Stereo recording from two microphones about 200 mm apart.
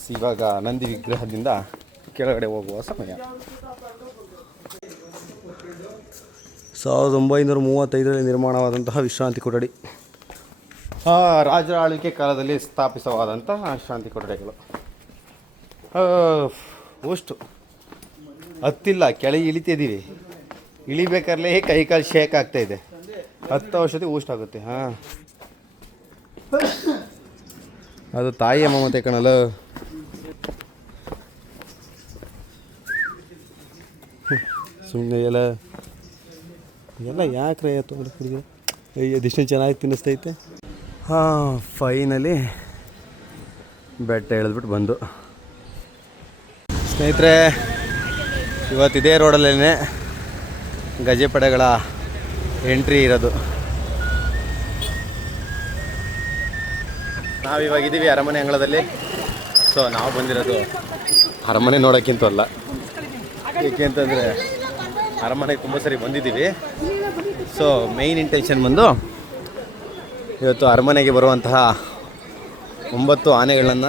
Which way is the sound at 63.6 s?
15° right (ahead or behind).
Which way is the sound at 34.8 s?
30° right (ahead or behind).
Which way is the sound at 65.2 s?
10° right (ahead or behind).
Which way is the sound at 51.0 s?
5° right (ahead or behind).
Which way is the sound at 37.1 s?
35° right (ahead or behind).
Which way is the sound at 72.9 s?
20° left (ahead or behind).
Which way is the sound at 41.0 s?
15° left (ahead or behind).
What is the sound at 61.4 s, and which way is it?
Speech, 25° left (ahead or behind).